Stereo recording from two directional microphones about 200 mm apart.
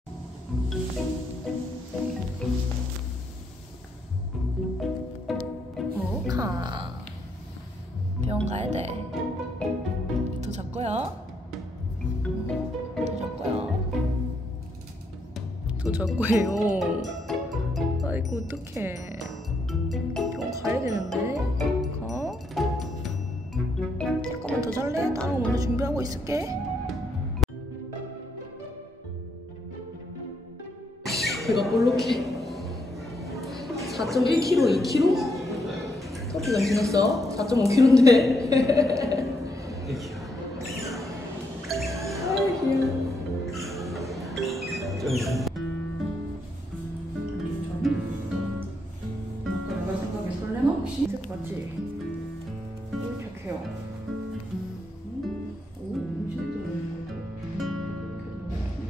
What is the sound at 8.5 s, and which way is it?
Speech, 35° right (ahead or behind).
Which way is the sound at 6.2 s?
20° right (ahead or behind).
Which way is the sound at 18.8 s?
10° right (ahead or behind).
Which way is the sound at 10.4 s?
35° right (ahead or behind).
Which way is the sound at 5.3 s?
Centre (ahead or behind).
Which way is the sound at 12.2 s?
5° left (ahead or behind).